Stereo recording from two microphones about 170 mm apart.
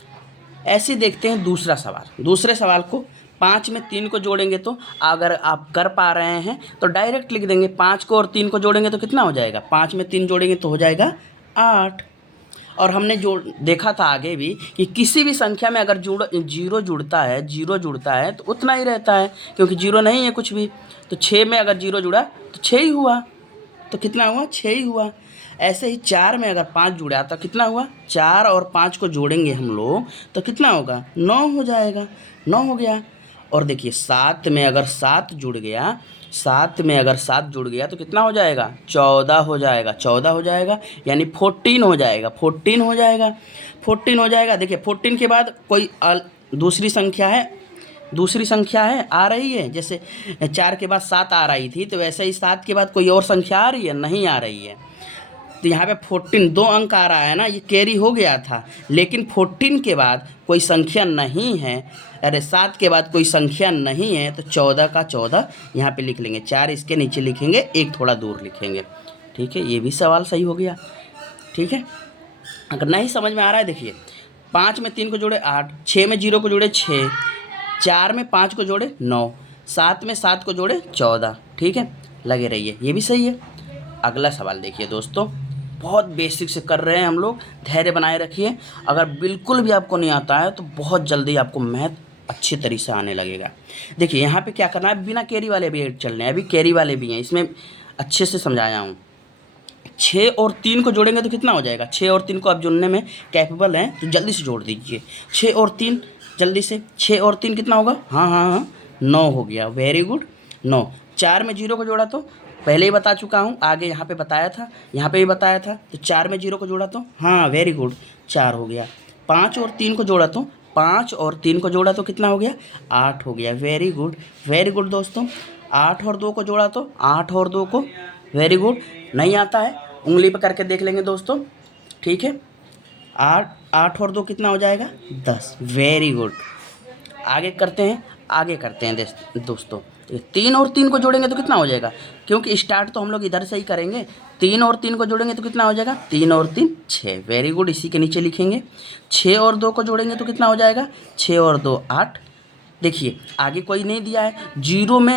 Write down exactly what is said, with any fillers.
ऐसे देखते हैं दूसरा सवाल। दूसरे सवाल को पाँच में तीन को जोड़ेंगे तो अगर आप कर पा रहे हैं तो डायरेक्ट लिख देंगे। पाँच को और तीन को जोड़ेंगे तो कितना हो जाएगा, पाँच में तीन जोड़ेंगे तो हो जाएगा आठ। और हमने जो देखा था आगे भी कि किसी भी संख्या में अगर जुड़ जीरो जुड़ता है जीरो जुड़ता है तो उतना ही रहता है, क्योंकि जीरो नहीं है कुछ भी। तो छः में अगर जीरो जुड़ा तो छः ही हुआ, तो कितना हुआ, छः ही हुआ। ऐसे ही चार में अगर पाँच जुड़ा तो कितना हुआ, चार और पाँच को जोड़ेंगे हम लोग तो कितना होगा, नौ हो जाएगा, नौ हो गया। और देखिए सात में अगर सात जुड़ गया, सात में अगर सात जुड़ गया तो कितना हो जाएगा, चौदह हो जाएगा, चौदह हो जाएगा, यानी फोर्टीन हो जाएगा, फोर्टीन हो जाएगा, फोर्टीन हो जाएगा। देखिए फोर्टीन के बाद कोई दूसरी संख्या है, दूसरी संख्या है आ रही है, जैसे चार के बाद सात आ रही थी तो वैसे ही सात के बाद कोई और संख्या आ रही है, नहीं आ रही है। तो यहाँ पे फोर्टीन दो अंक आ रहा है ना, ये कैरी हो गया था। लेकिन फोर्टीन के बाद कोई संख्या नहीं है, अरे सात के बाद कोई संख्या नहीं है तो चौदह का चौदह यहाँ पे लिख लेंगे, चार इसके नीचे लिखेंगे, एक थोड़ा दूर लिखेंगे। ठीक है, ये भी सवाल सही हो गया। ठीक है, अगर नहीं समझ में आ रहा है देखिए, पाँच में तीन को जोड़े आठ, छः में जीरो को जोड़े छः, चार में पाँच को जोड़े नौ, सात में सात को जोड़े चौदह। ठीक है, लगे रहिए, ये भी सही है। अगला सवाल देखिए दोस्तों, बहुत बेसिक से कर रहे हैं हम लोग, धैर्य बनाए रखिए। अगर बिल्कुल भी आपको नहीं आता है तो बहुत जल्दी आपको मैथ अच्छी तरीके से आने लगेगा। देखिए यहाँ पे क्या करना है, बिना कैरी वाले भी चलने हैं, अभी कैरी वाले भी हैं, इसमें अच्छे से समझाया हूँ। छः और तीन को जोड़ेंगे तो कितना हो जाएगा, छः और तीन को आप जोड़ने में कैपेबल हैं तो जल्दी से जोड़ दीजिए। छः और तीन जल्दी से, छः और तीन कितना होगा, हाँ हाँ हाँ नौ हो गया, वेरी गुड, नौ। चार में जीरो को जोड़ा तो पहले ही बता चुका हूँ, आगे यहाँ पे बताया था, यहाँ पे भी बताया था। तो चार में जीरो को जोड़ा तो हाँ वेरी गुड, चार हो गया। पाँच और तीन को जोड़ा तो पाँच और तीन को जोड़ा तो कितना हो गया, आठ हो गया, वेरी गुड, वेरी गुड दोस्तों। आठ और दो को जोड़ा तो आठ और दो को, वेरी गुड। नहीं आता है उंगली पर करके देख लेंगे दोस्तों। ठीक है, आठ आठ और दो कितना हो जाएगा, दस, वेरी गुड। आगे करते हैं, आगे करते हैं दोस्तों। तीन और तीन को जोड़ेंगे तो कितना हो जाएगा, क्योंकि स्टार्ट तो हम लोग इधर से ही करेंगे। तीन और तीन को जोड़ेंगे तो कितना हो जाएगा, तीन और तीन छः, वेरी गुड, इसी के नीचे लिखेंगे। छः और दो को जोड़ेंगे तो कितना हो जाएगा, छः और दो आठ। देखिए आगे कोई नहीं दिया है, जीरो में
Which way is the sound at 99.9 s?
40° left (ahead or behind).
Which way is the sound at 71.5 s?
40° left (ahead or behind).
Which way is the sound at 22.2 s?
30° left (ahead or behind).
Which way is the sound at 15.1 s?
25° left (ahead or behind).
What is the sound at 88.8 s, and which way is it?
A man's voice, 30° left (ahead or behind).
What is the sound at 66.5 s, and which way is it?
Speech, 45° left (ahead or behind).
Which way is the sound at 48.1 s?
35° left (ahead or behind).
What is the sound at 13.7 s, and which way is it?
Speech, 30° left (ahead or behind).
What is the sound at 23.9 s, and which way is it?
Speech, 45° left (ahead or behind).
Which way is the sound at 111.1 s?
45° left (ahead or behind).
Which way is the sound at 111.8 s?
30° left (ahead or behind).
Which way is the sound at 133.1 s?
45° left (ahead or behind).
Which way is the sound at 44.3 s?
45° left (ahead or behind).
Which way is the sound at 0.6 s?
40° left (ahead or behind).